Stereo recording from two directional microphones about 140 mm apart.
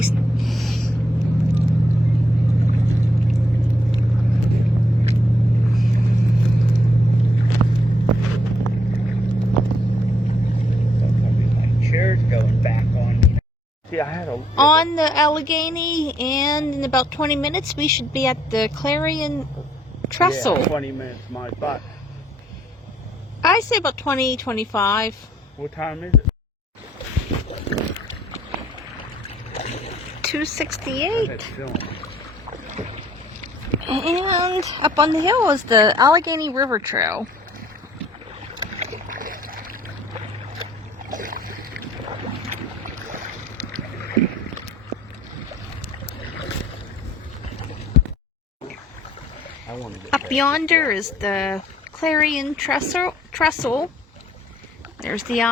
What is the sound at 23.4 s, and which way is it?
Speech, 25° left (ahead or behind).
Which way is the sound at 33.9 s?
45° right (ahead or behind).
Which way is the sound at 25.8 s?
10° left (ahead or behind).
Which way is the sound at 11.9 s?
55° left (ahead or behind).